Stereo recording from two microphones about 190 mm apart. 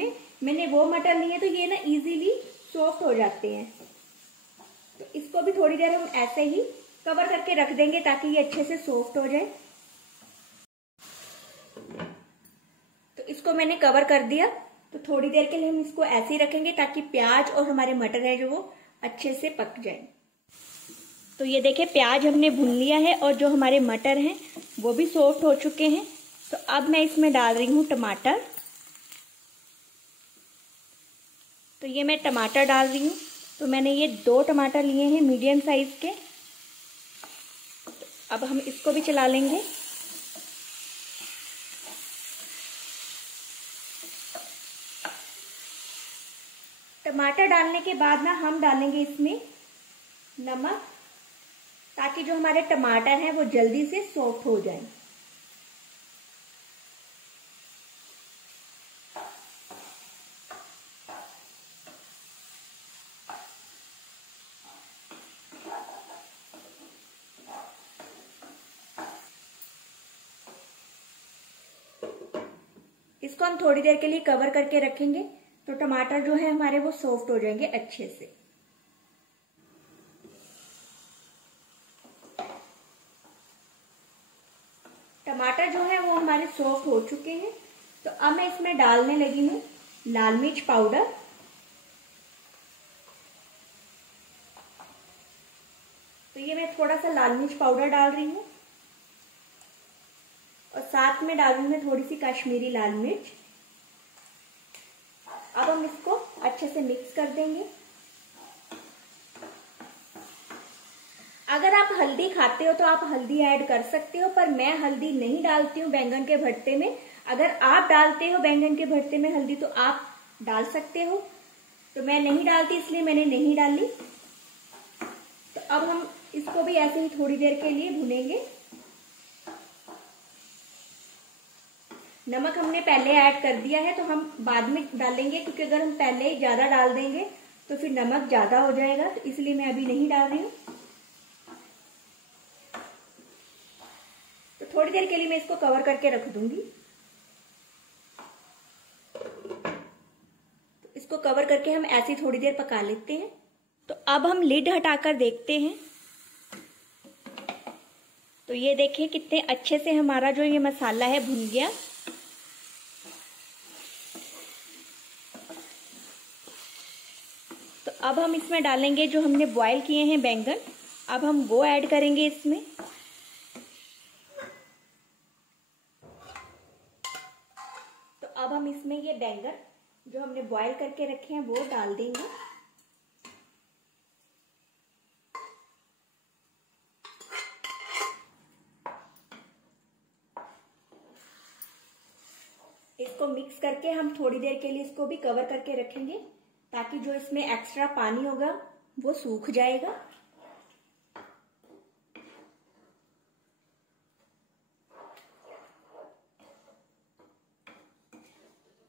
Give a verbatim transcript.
मैंने वो मटर लिए तो ये ना इजीली सॉफ्ट हो जाते हैं। तो इसको भी थोड़ी देर हम ऐसे ही कवर करके रख देंगे ताकि ये अच्छे से सॉफ्ट हो जाए। तो इसको मैंने कवर कर दिया। तो थोड़ी देर के लिए हम इसको ऐसे ही रखेंगे ताकि प्याज और हमारे मटर है जो वो अच्छे से पक जाए। तो ये देखें प्याज हमने भून लिया है और जो हमारे मटर हैं वो भी सॉफ्ट हो चुके हैं। तो अब मैं इसमें डाल रही हूँ टमाटर। तो ये मैं टमाटर डाल रही हूँ। तो मैंने ये दो टमाटर लिए हैं मीडियम साइज के। तो अब हम इसको भी चला लेंगे। टमाटर डालने के बाद ना हम डालेंगे इसमें नमक ताकि जो हमारे टमाटर हैं वो जल्दी से सॉफ्ट हो जाएं। इसको हम थोड़ी देर के लिए कवर करके रखेंगे तो टमाटर जो है हमारे वो सॉफ्ट हो जाएंगे अच्छे से। टमाटर जो है वो हमारे सॉफ्ट हो चुके हैं। तो अब मैं इसमें डालने लगी हूँ लाल मिर्च पाउडर। तो ये मैं थोड़ा सा लाल मिर्च पाउडर डाल रही हूँ और साथ में डाल रही हूँ मैं थोड़ी सी कश्मीरी लाल मिर्च। अब हम इसको अच्छे से मिक्स कर देंगे। अगर आप हल्दी खाते हो तो आप हल्दी ऐड कर सकते हो, पर मैं हल्दी नहीं डालती हूँ बैंगन के भरते में। अगर आप डालते हो बैंगन के भरते में हल्दी तो आप डाल सकते हो। तो मैं नहीं डालती इसलिए मैंने नहीं डाली। तो अब हम इसको भी ऐसे ही थोड़ी देर के लिए भुनेंगे। नमक हमने पहले ऐड कर दिया है तो हम बाद में डालेंगे, क्योंकि अगर हम पहले ही ज्यादा डाल देंगे तो फिर नमक ज्यादा हो जाएगा। तो इसलिए मैं अभी नहीं डाल रही हूँ। तो थोड़ी देर के लिए मैं इसको कवर करके रख दूंगी। तो इसको कवर करके हम ऐसी थोड़ी देर पका लेते हैं। तो अब हम लिड हटाकर देखते हैं। तो ये देखिए कितने अच्छे से हमारा जो ये मसाला है भुन गया। तो अब हम इसमें डालेंगे जो हमने बॉईल किए हैं बैंगन। अब हम वो ऐड करेंगे इसमें। तो अब हम इसमें ये बैंगन जो हमने बॉईल करके रखे हैं वो डाल देंगे। इसको मिक्स करके हम थोड़ी देर के लिए इसको भी कवर करके रखेंगे ताकि जो इसमें एक्स्ट्रा पानी होगा वो सूख जाएगा।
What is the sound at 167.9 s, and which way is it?
A woman's voice, centre (ahead or behind).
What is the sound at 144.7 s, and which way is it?
A woman's voice, 50° right (ahead or behind).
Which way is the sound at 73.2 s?
50° right (ahead or behind).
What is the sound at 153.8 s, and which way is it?
A woman's voice, centre (ahead or behind).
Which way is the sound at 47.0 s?
55° right (ahead or behind).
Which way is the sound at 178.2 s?
50° right (ahead or behind).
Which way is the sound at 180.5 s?
50° right (ahead or behind).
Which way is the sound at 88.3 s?
50° right (ahead or behind).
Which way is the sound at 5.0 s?
50° right (ahead or behind).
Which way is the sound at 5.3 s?
50° right (ahead or behind).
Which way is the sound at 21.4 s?
Centre (ahead or behind).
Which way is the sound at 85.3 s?
50° right (ahead or behind).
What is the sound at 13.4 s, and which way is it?
A woman's voice, 50° right (ahead or behind).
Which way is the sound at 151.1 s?
50° right (ahead or behind).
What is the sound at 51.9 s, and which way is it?
A woman's voice, 50° right (ahead or behind).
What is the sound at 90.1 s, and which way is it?
A woman's voice, 55° right (ahead or behind).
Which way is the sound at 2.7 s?
50° right (ahead or behind).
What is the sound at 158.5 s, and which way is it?
A woman's voice, centre (ahead or behind).